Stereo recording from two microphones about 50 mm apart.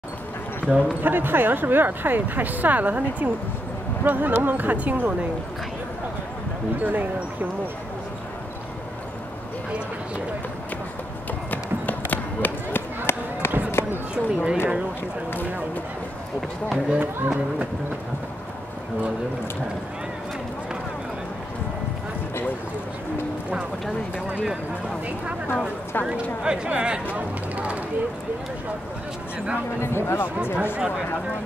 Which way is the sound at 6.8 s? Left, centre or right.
Right.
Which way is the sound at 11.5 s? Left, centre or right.
Left.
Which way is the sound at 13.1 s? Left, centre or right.
Left.